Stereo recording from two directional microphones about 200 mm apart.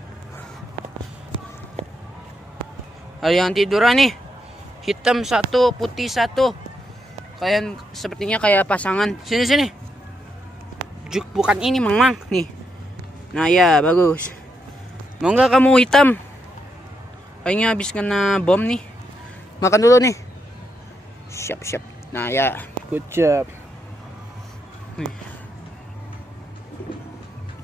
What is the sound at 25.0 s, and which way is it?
Speech, 5° left (ahead or behind).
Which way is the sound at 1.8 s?
30° right (ahead or behind).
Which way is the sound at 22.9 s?
15° right (ahead or behind).